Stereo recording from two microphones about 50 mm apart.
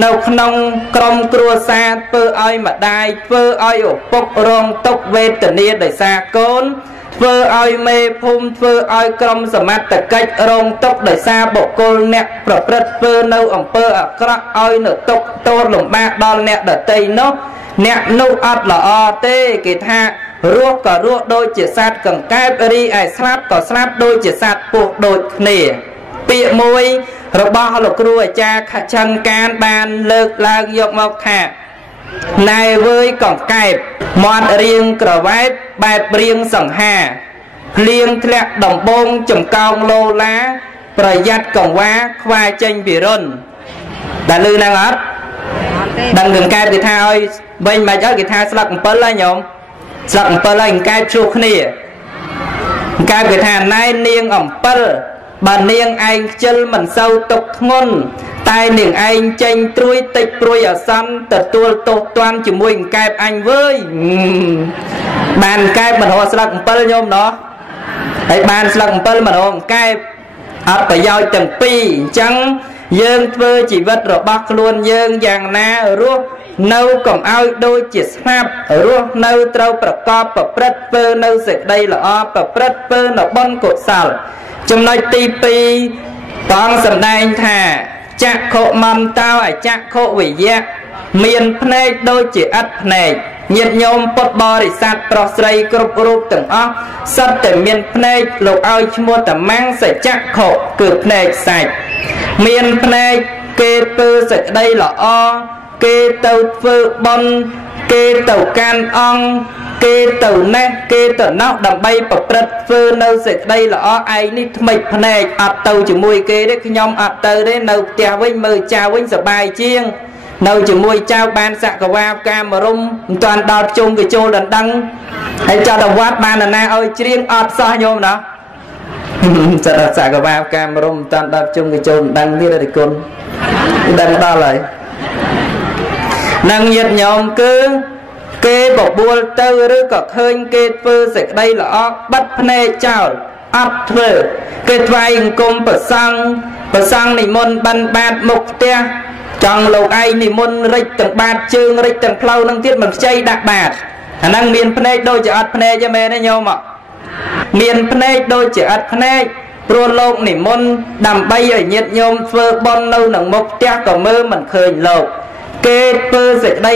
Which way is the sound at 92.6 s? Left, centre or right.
Left.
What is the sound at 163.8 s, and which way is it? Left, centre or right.
A man's voice, left.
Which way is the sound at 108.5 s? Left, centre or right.
Left.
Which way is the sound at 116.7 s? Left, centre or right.
Left.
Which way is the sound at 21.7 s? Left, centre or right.
Left.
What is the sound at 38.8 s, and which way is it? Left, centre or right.
A man's voice, left.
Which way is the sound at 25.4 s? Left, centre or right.
Left.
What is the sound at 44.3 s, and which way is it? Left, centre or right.
A man's voice, left.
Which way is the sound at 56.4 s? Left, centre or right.
Left.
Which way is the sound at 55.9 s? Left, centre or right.
Left.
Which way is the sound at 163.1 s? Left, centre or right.
Left.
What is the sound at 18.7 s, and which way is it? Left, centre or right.
A man's voice, left.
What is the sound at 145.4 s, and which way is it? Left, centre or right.
A man's voice, left.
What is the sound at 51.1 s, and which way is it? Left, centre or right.
Speech, left.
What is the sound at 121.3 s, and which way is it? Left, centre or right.
A man's voice, left.